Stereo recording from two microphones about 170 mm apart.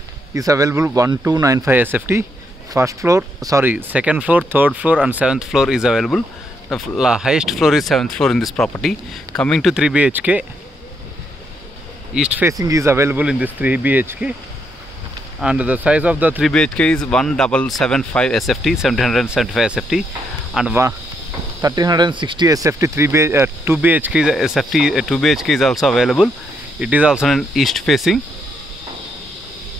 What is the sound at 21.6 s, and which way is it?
Speech, 20° right (ahead or behind).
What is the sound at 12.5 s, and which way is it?
Speech, 20° right (ahead or behind).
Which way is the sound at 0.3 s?
20° right (ahead or behind).